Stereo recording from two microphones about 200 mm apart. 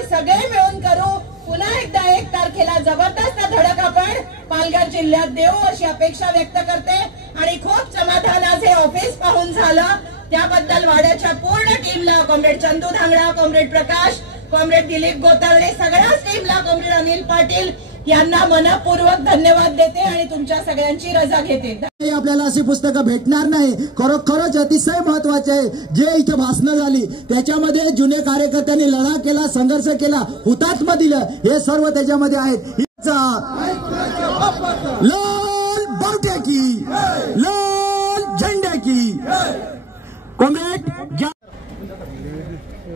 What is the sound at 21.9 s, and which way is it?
Speech, 20° right (ahead or behind).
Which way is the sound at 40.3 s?
10° right (ahead or behind).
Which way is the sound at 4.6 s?
50° right (ahead or behind).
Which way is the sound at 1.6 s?
45° right (ahead or behind).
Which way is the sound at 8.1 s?
60° right (ahead or behind).